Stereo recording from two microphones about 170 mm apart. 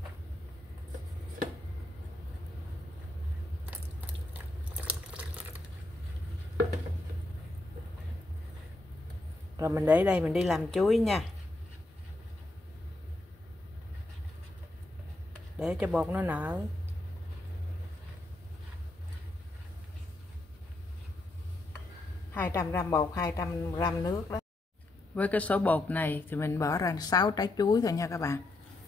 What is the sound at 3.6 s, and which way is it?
Biting, 10° right (ahead or behind).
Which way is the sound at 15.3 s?
5° right (ahead or behind).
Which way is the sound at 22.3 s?
15° left (ahead or behind).